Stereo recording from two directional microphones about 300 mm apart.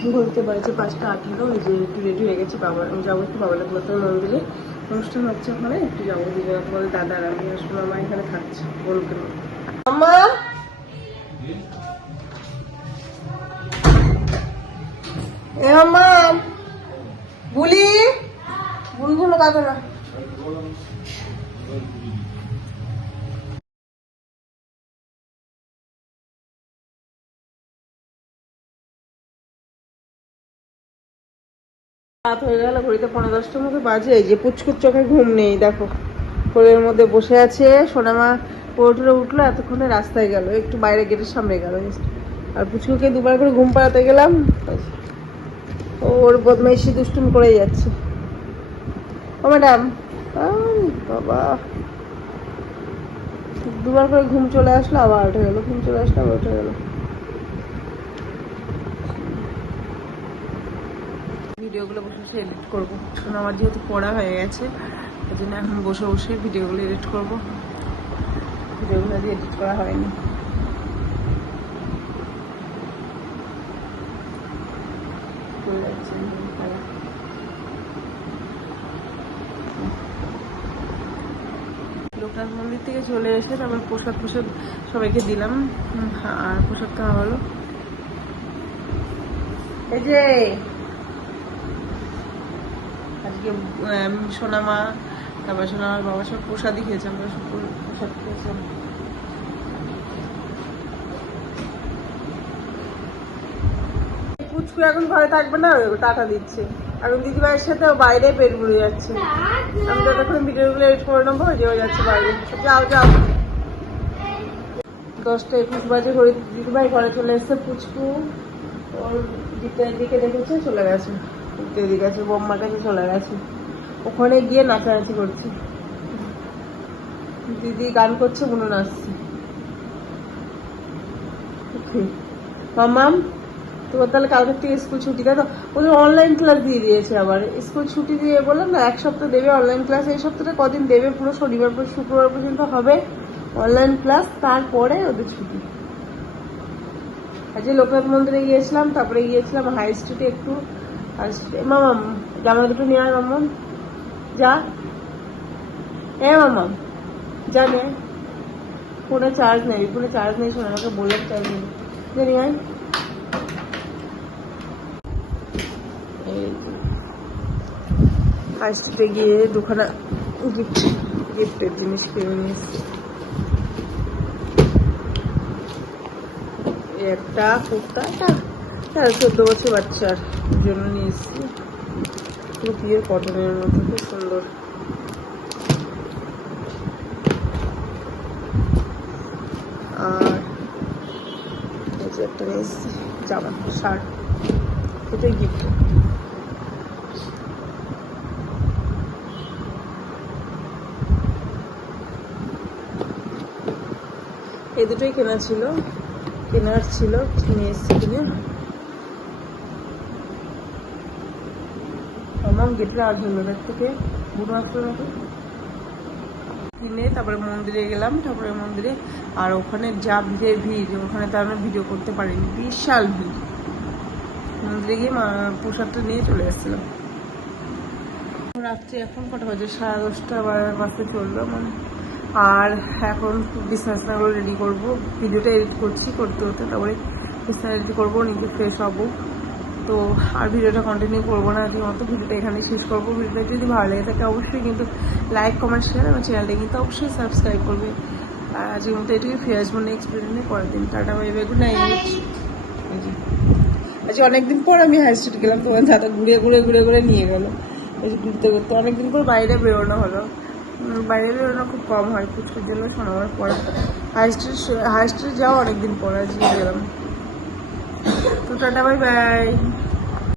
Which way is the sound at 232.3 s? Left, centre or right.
Centre.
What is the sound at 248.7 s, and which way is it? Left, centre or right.
Speech, centre.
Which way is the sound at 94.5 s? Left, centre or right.
Centre.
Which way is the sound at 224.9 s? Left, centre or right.
Centre.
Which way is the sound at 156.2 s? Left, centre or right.
Centre.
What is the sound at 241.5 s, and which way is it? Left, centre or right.
Speech, centre.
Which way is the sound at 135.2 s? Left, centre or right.
Centre.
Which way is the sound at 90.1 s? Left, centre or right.
Centre.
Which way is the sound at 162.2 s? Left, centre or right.
Centre.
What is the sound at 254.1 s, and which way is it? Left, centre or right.
A woman's voice, left.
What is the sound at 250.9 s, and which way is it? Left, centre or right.
Speech, centre.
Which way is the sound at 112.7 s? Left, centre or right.
Centre.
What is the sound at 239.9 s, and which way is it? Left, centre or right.
A woman's voice, centre.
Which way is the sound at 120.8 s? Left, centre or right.
Centre.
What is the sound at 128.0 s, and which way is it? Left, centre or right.
A woman's voice, centre.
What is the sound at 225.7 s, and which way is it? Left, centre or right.
A woman's voice, centre.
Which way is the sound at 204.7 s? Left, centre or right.
Centre.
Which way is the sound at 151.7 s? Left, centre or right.
Centre.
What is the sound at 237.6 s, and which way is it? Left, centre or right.
Speech, centre.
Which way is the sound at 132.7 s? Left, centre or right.
Centre.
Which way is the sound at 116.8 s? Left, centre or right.
Centre.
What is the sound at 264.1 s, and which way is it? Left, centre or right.
A woman's voice, centre.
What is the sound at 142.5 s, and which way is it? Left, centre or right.
A woman's voice, centre.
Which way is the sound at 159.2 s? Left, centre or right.
Centre.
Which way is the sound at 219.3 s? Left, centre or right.
Centre.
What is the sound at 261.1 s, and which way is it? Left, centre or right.
A woman's voice, centre.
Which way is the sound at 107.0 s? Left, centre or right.
Centre.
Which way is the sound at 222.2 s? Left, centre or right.
Centre.